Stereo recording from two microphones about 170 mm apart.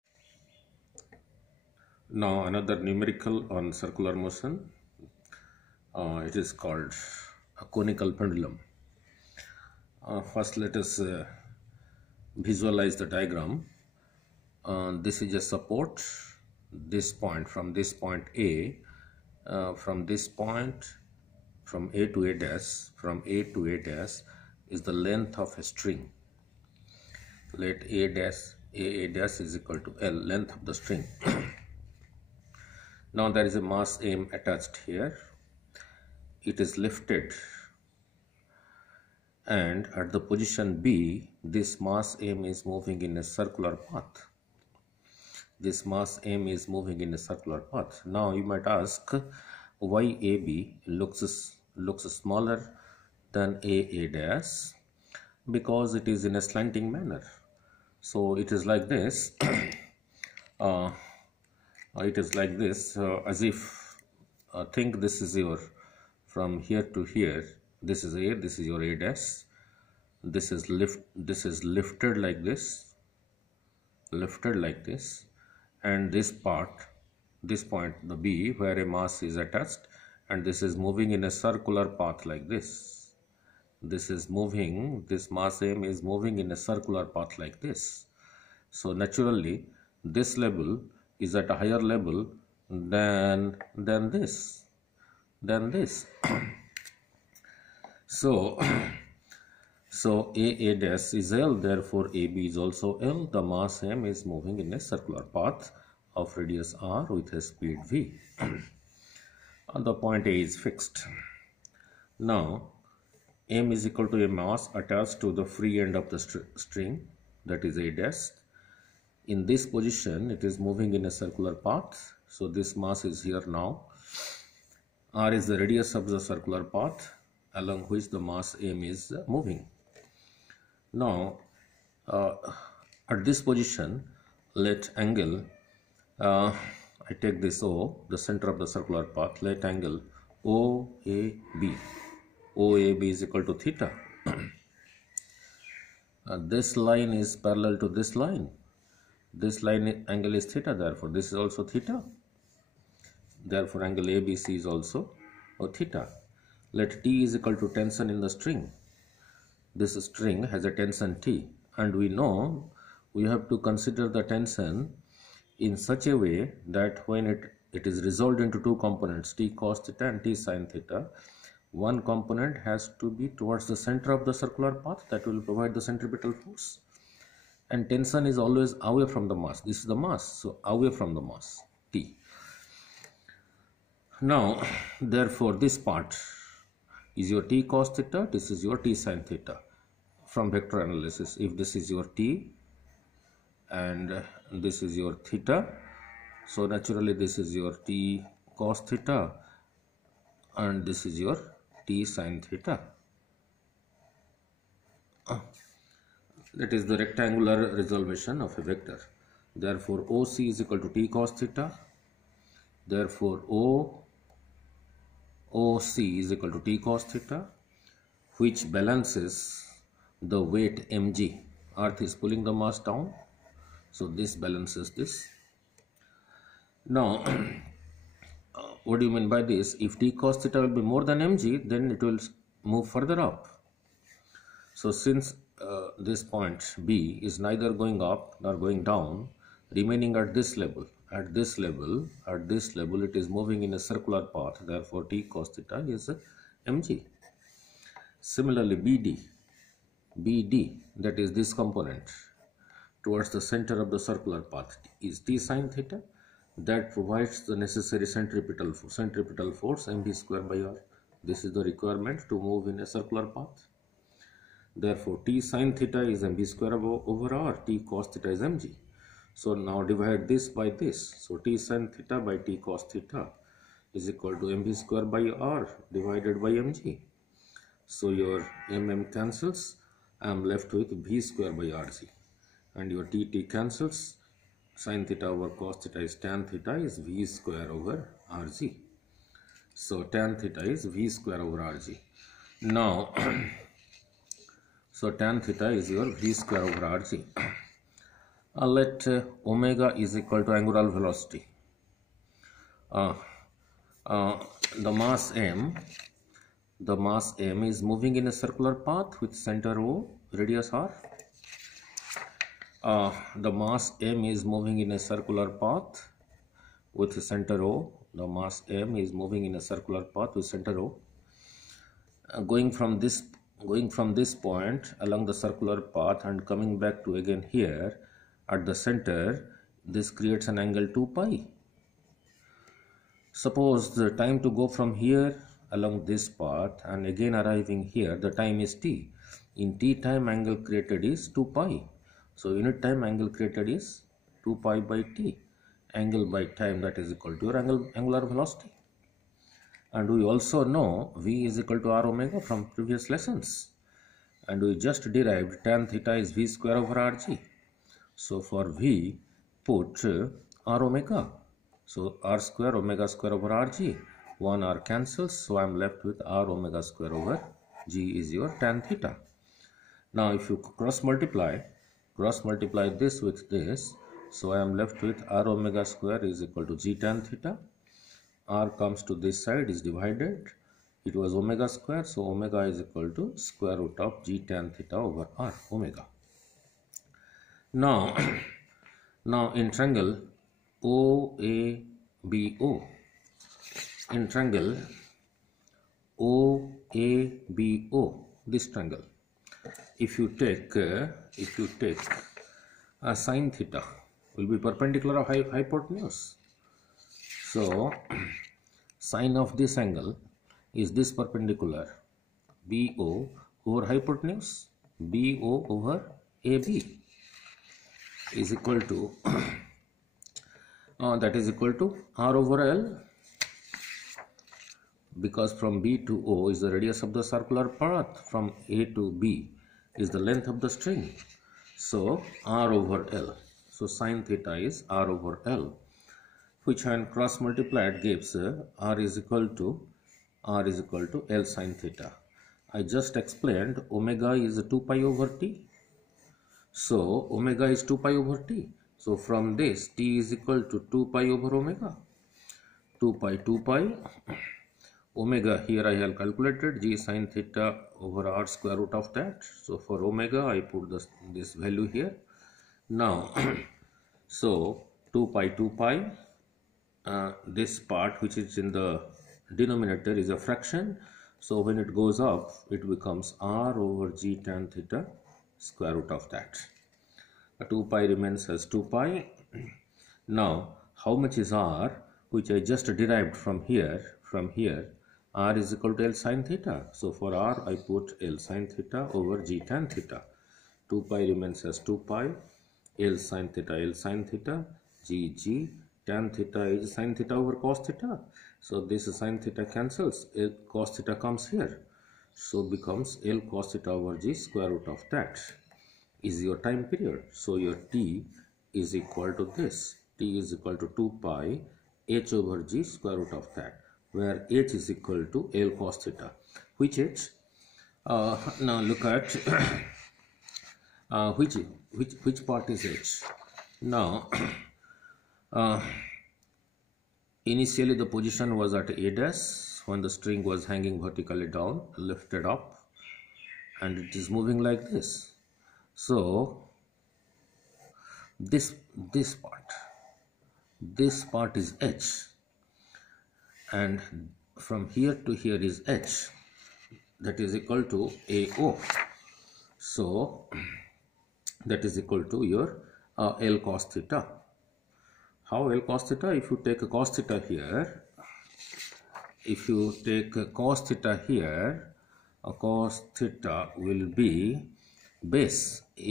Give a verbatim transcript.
Now another numerical on circular motion. Uh, it is called a conical pendulum. Uh, first let us uh, visualize the diagram. Uh, this is a support. This point, from this point A, uh, from this point from A to A dash, from A to A dash is the length of a string. Let A dash, A A dash is equal to L, length of the string. Now there is a mass M attached here. It is lifted, and at the position B, this mass M is moving in a circular path. This mass M is moving in a circular path. Now you might ask why A B looks looks smaller than A A dash, because it is in a slanting manner. So it is like this. uh, it is like this, uh, as if uh, think this is your, from here to here, this is A, this is your A dash. This is lift. This is lifted like this, lifted like this, and this part, this point, the B, where a mass is attached, and this is moving in a circular path like this. This is moving, this mass M is moving in a circular path like this. So naturally this level is at a higher level than than this, than this. so so A A dash is L, therefore A B is also L. The mass M is moving in a circular path of radius R with a speed V. And the point A is fixed. Now M is equal to a mass attached to the free end of the st string, that is A dash. In this position it is moving in a circular path, so this mass is here now. R is the radius of the circular path along which the mass M is moving. Now uh, at this position, let angle, uh, I take this O, the center of the circular path, let angle O A B. O A B is equal to theta. uh, this line is parallel to this line. This line angle is theta, therefore this is also theta. Therefore, angle A B C is also a theta. Let T is equal to tension in the string. This string has a tension T, and we know we have to consider the tension in such a way that when it, it is resolved into two components, T cos theta and T sin theta, one component has to be towards the center of the circular path, that will provide the centripetal force. And tension is always away from the mass. This is the mass, so away from the mass, T. Now, therefore, this part is your T cos theta, this is your T sin theta from vector analysis. If this is your T and this is your theta, so naturally this is your T cos theta and this is your T sin theta. Uh, that is the rectangular resolution of a vector. Therefore, O C is equal to T cos theta. Therefore, O O C is equal to T cos theta, which balances the weight mg. Earth is pulling the mass down, so this balances this. Now, uh, what do you mean by this? If T cos theta will be more than mg, then it will move further up. So since uh, this point B is neither going up nor going down, remaining at this level, at this level, at this level it is moving in a circular path, therefore T cos theta is mg. Similarly, B D, B D, that is this component towards the center of the circular path, is T sin theta, that provides the necessary centripetal force, centripetal force mv square by r. This is the requirement to move in a circular path. Therefore, T sin theta is mv square over r, T cos theta is mg. So now divide this by this. So T sin theta by T cos theta is equal to mv square by r divided by mg. So your mm cancels. I am left with v square by rg. And your tt cancels. Sin theta over cos theta is tan theta is v square over rg. So tan theta is v square over rg. Now, so tan theta is your v square over rg. Uh, let uh, omega is equal to angular velocity. Uh, uh, the mass M, the mass M is moving in a circular path with center O, radius R. Uh, the mass M is moving in a circular path with center O. The mass M is moving in a circular path with center O. Uh, going from this, going from this point along the circular path and coming back to again here at the center, this creates an angle two pi. Suppose the time to go from here along this path and again arriving here, the time is t. In t time, angle created is two pi. So unit time angle created is two pi by t. Angle by time, that is equal to your angle, angular velocity. And we also know v is equal to r omega from previous lessons. And we just derived tan theta is v square over rg. So for v, put uh, r omega. So r square omega square over rg. one r cancels, so I am left with r omega square over g is your tan theta. Now if you cross multiply, cross multiply this with this, so I am left with r omega square is equal to g tan theta. R comes to this side, is divided. It was omega square, so omega is equal to square root of g tan theta over r omega. Now, now in triangle O A B O, in triangle O A B O, this triangle, if you take uh, if you take a sine theta will be perpendicular of hypotenuse. So sine of this angle is this perpendicular B O over hypotenuse, B O over A B is equal to uh, that is equal to R over L, because from B to O is the radius of the circular path, from A to B is the length of the string. So R over L. So sine theta is R over L, which when cross multiplied gives uh, R is equal to R is equal to L sine theta. I just explained omega is two pi over t. So omega is two pi over t. So from this t is equal to two pi over omega. two pi, two pi. Omega here I have calculated g sine theta over r square root of that. So for omega I put this, this value here. Now, so two pi, two pi. Uh, this part which is in the denominator is a fraction. So when it goes up, it becomes r over g tan theta square root of that. Uh, two pi remains as two pi. Now, how much is r, which I just derived from here, from here, r is equal to L sine theta. So for r, I put L sine theta over g tan theta. two pi remains as two pi, L sine theta, L sine theta, g, g, tan theta is sine theta over cos theta. So this sine theta cancels, L cos theta comes here. So becomes L cos theta over g square root of that is your time period. So your t is equal to this. T is equal to two pi h over g square root of that, where h is equal to L cos theta. Which h? Uh, now look at uh, which which which part is h? Now uh, initially the position was at a dash when the string was hanging vertically down, lifted up, and it is moving like this. So this this part, this part is h, and from here to here is h, that is equal to A O. So that is equal to your uh, L cos theta. How L cos theta? If you take a cos theta here, if you take a cos theta here, a cos theta will be base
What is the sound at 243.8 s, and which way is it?
Speech, 45° right (ahead or behind).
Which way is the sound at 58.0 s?
40° right (ahead or behind).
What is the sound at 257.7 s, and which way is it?
Speech, 20° right (ahead or behind).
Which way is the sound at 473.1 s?
45° right (ahead or behind).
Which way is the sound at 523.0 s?
40° right (ahead or behind).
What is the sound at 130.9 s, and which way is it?
Speech, 40° right (ahead or behind).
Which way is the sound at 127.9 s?
45° right (ahead or behind).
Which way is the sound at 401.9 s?
45° right (ahead or behind).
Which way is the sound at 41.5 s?
40° right (ahead or behind).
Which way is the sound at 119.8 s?
40° right (ahead or behind).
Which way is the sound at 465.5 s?
45° right (ahead or behind).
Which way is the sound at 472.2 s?
5° right (ahead or behind).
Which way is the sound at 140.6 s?
45° right (ahead or behind).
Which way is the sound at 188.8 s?
40° right (ahead or behind).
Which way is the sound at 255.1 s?
45° right (ahead or behind).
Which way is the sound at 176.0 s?
45° right (ahead or behind).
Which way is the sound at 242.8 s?
10° right (ahead or behind).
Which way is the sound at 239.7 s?
5° right (ahead or behind).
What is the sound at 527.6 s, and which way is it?
Speech, 45° right (ahead or behind).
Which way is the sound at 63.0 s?
45° right (ahead or behind).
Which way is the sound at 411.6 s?
40° right (ahead or behind).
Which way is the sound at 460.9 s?
40° right (ahead or behind).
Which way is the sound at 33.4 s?
40° right (ahead or behind).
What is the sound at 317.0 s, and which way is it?
Speech, 40° right (ahead or behind).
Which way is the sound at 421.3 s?
40° right (ahead or behind).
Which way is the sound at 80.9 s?
5° right (ahead or behind).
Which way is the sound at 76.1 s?
40° right (ahead or behind).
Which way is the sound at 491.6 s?
45° right (ahead or behind).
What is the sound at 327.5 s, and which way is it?
Speech, 45° right (ahead or behind).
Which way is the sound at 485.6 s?
45° right (ahead or behind).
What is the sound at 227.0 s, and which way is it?
Speech, 40° right (ahead or behind).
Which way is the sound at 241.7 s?
40° right (ahead or behind).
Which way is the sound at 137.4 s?
45° right (ahead or behind).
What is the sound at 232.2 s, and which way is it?
Speech, 45° right (ahead or behind).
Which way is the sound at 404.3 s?
5° right (ahead or behind).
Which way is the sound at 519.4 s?
40° right (ahead or behind).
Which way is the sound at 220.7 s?
45° right (ahead or behind).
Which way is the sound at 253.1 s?
45° right (ahead or behind).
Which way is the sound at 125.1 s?
Centre (ahead or behind).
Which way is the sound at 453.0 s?
45° right (ahead or behind).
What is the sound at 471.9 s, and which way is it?
Speech, 45° right (ahead or behind).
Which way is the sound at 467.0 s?
45° right (ahead or behind).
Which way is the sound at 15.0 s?
40° right (ahead or behind).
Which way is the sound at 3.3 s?
40° right (ahead or behind).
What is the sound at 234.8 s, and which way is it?
Speech, 40° right (ahead or behind).